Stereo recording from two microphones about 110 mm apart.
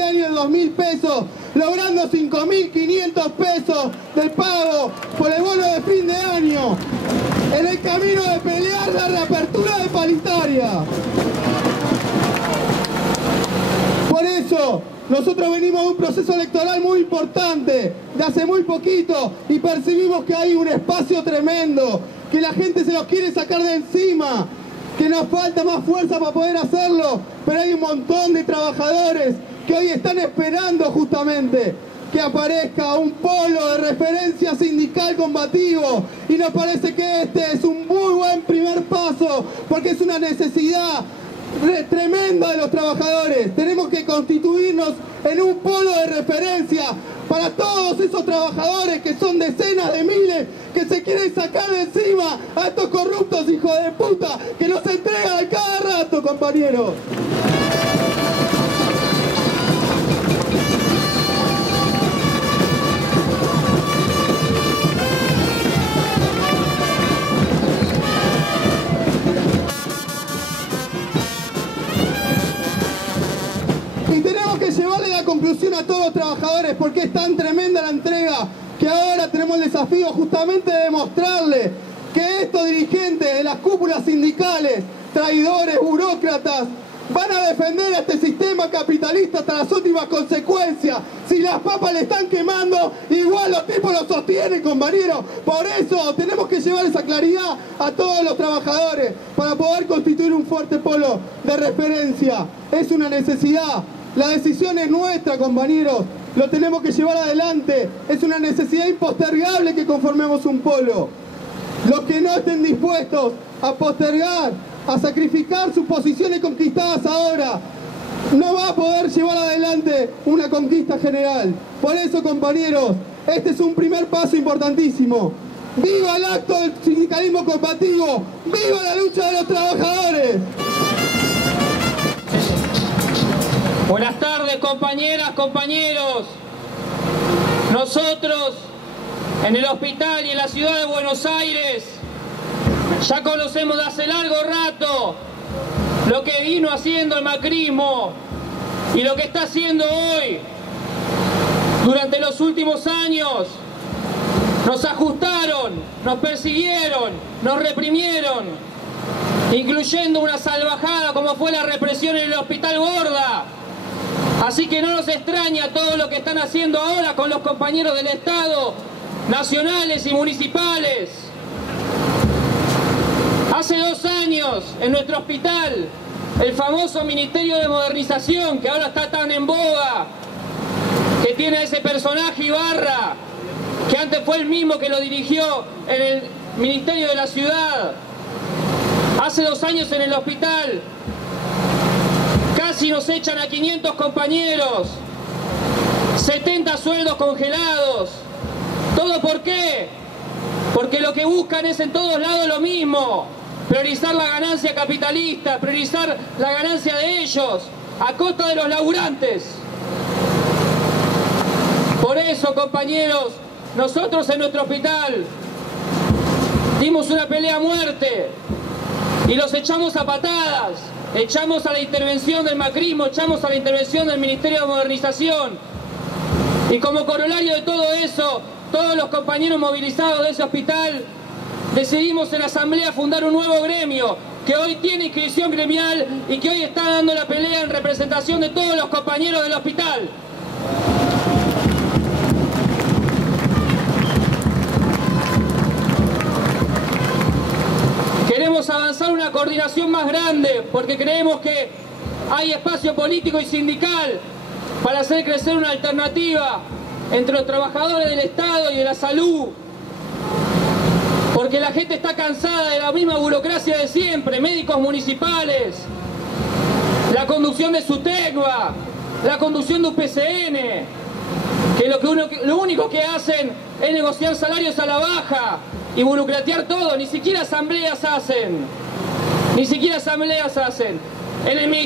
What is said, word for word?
años dos mil pesos, logrando cinco mil quinientos pesos del pago por el bono de fin de año, en el camino de pelear la reapertura de paritaria. Por eso, nosotros venimos de un proceso electoral muy importante, de hace muy poquito, y percibimos que hay un espacio tremendo, que la gente se los quiere sacar de encima, que nos falta más fuerza para poder hacerlo, pero hay un montón de trabajadores que hoy están esperando justamente que aparezca un polo de referencia sindical combativo, y nos parece que este es un muy buen primer paso, porque es una necesidad tremenda de los trabajadores. Tenemos que constituirnos en un polo de referencia para todos esos trabajadores, que son decenas de miles, que se quieren sacar de encima a estos corruptos hijos de puta que nos entregan a cada rato, compañeros. Llevarle la conclusión a todos los trabajadores, porque es tan tremenda la entrega que ahora tenemos el desafío justamente de demostrarle que estos dirigentes de las cúpulas sindicales, traidores, burócratas, van a defender a este sistema capitalista hasta las últimas consecuencias. Si las papas le están quemando, igual los tipos lo sostienen, compañeros. Por eso tenemos que llevar esa claridad a todos los trabajadores para poder constituir un fuerte polo de referencia. Es una necesidad. La decisión es nuestra, compañeros, lo tenemos que llevar adelante. Es una necesidad impostergable que conformemos un polo. Los que no estén dispuestos a postergar, a sacrificar sus posiciones conquistadas ahora, no va a poder llevar adelante una conquista general. Por eso, compañeros, este es un primer paso importantísimo. ¡Viva el acto del sindicalismo combativo! ¡Viva la lucha de los trabajadores! Buenas tardes, compañeras, compañeros. Nosotros, en el hospital y en la ciudad de Buenos Aires, ya conocemos de hace largo rato lo que vino haciendo el macrismo y lo que está haciendo hoy. Durante los últimos años nos ajustaron, nos persiguieron, nos reprimieron, incluyendo una salvajada como fue la represión en el Hospital Borda. Así que no nos extraña todo lo que están haciendo ahora con los compañeros del Estado, nacionales y municipales. Hace dos años, en nuestro hospital, el famoso Ministerio de Modernización, que ahora está tan en boga, que tiene ese personaje Ibarra, que antes fue el mismo que lo dirigió en el Ministerio de la Ciudad. Hace dos años en el hospital, casi nos echan a quinientos compañeros, setenta sueldos congelados. ¿Todo por qué? Porque lo que buscan es en todos lados lo mismo: priorizar la ganancia capitalista, priorizar la ganancia de ellos, a costa de los laburantes. Por eso, compañeros, nosotros en nuestro hospital dimos una pelea a muerte y los echamos a patadas. Echamos a la intervención del macrismo, echamos a la intervención del Ministerio de Modernización. Y como corolario de todo eso, todos los compañeros movilizados de ese hospital decidimos en la asamblea fundar un nuevo gremio, que hoy tiene inscripción gremial y que hoy está dando la pelea en representación de todos los compañeros del hospital. Queremos avanzar una coordinación más grande, porque creemos que hay espacio político y sindical para hacer crecer una alternativa entre los trabajadores del Estado y de la salud. Porque la gente está cansada de la misma burocracia de siempre: médicos municipales, la conducción de SUTECBA, la conducción de U P C N, que lo, que uno, lo único que hacen es negociar salarios a la baja y burocratear todo. Ni siquiera asambleas hacen, ni siquiera asambleas hacen. En el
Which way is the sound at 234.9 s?
50° right (ahead or behind).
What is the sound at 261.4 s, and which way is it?
A man's voice, 45° right (ahead or behind).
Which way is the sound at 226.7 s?
50° right (ahead or behind).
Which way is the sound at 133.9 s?
45° right (ahead or behind).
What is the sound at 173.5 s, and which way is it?
A man's voice, 45° right (ahead or behind).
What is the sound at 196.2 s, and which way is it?
Speech, 45° right (ahead or behind).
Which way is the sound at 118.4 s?
50° right (ahead or behind).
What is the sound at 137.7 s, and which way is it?
A man's voice, 50° right (ahead or behind).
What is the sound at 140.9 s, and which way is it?
A man's voice, 50° right (ahead or behind).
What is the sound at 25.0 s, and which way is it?
Speech, 50° right (ahead or behind).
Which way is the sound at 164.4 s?
50° right (ahead or behind).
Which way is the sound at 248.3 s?
50° right (ahead or behind).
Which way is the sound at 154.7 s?
50° right (ahead or behind).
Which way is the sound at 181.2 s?
50° right (ahead or behind).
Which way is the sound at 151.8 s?
50° right (ahead or behind).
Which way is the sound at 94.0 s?
50° right (ahead or behind).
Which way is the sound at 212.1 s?
50° right (ahead or behind).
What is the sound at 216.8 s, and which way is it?
A man's voice, 50° right (ahead or behind).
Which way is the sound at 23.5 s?
50° right (ahead or behind).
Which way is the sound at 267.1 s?
45° right (ahead or behind).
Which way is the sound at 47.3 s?
50° right (ahead or behind).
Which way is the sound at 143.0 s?
50° right (ahead or behind).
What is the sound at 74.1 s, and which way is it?
Speech, 50° right (ahead or behind).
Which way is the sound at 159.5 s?
50° right (ahead or behind).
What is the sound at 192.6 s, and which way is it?
Speech, 45° right (ahead or behind).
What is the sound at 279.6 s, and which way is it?
A man's voice, 50° right (ahead or behind).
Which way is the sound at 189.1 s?
45° right (ahead or behind).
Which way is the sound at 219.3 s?
50° right (ahead or behind).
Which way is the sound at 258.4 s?
50° right (ahead or behind).